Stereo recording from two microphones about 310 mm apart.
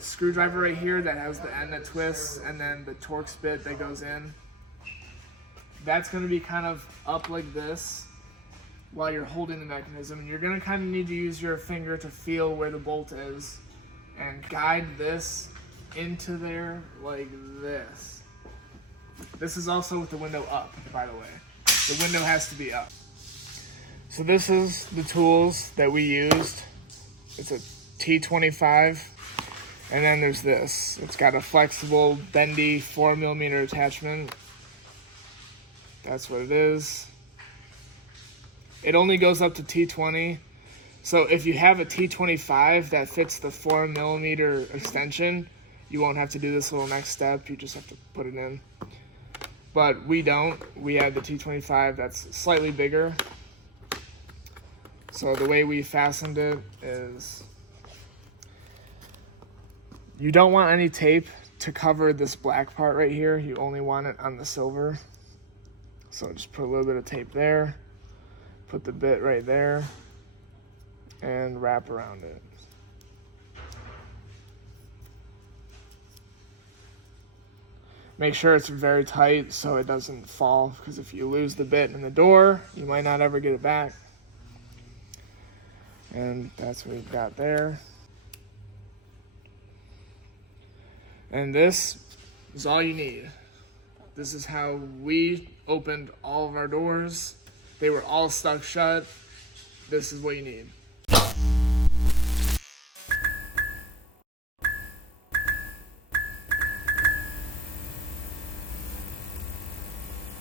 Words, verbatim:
screwdriver right here that has the end that twists, and then the Torx bit that goes in. That's going to be kind of up like this while you're holding the mechanism, and you're going to kind of need to use your finger to feel where the bolt is and guide this into there like this. This is also with the window up, by the way. The window has to be up. So this is the tools that we used. It's a T twenty-five. And then there's this. It's got a flexible, bendy four millimeter attachment. That's what it is. It only goes up to T twenty. So if you have a T twenty-five that fits the four millimeter extension, you won't have to do this little next step. You just have to put it in. But we don't. We have the T twenty-five that's slightly bigger. So the way we fastened it is, you don't want any tape to cover this black part right here. You only want it on the silver. So just put a little bit of tape there, put the bit right there, and wrap around it. Make sure it's very tight so it doesn't fall, because if you lose the bit in the door, you might not ever get it back. And that's what we've got there. And this is all you need. This is how we opened all of our doors. They were all stuck shut. This is what you need.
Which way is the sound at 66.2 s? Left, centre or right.
Right.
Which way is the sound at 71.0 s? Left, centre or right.
Right.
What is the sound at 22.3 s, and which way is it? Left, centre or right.
Speech, right.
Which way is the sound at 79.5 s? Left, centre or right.
Right.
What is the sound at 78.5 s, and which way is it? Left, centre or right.
Speech, right.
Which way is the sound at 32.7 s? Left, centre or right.
Right.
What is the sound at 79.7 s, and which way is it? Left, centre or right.
Speech, right.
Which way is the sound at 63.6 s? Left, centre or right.
Right.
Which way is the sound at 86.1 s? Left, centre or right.
Right.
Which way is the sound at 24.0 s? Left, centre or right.
Right.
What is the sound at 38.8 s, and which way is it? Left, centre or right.
Speech, right.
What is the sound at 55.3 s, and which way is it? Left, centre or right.
Speech, right.